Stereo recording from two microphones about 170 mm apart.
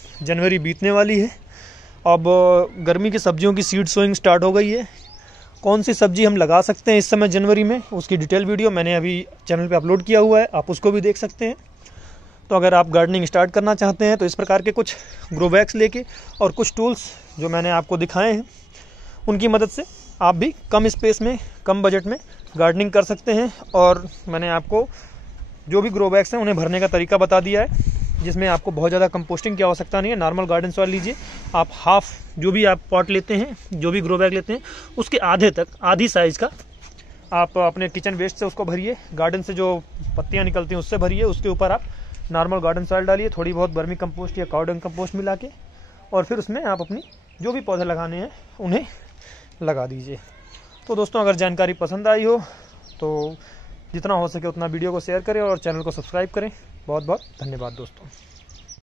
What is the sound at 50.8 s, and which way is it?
Speech, 20° left (ahead or behind).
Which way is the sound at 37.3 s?
10° left (ahead or behind).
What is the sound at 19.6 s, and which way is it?
A man's voice, 10° left (ahead or behind).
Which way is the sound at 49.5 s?
5° left (ahead or behind).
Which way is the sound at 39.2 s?
20° left (ahead or behind).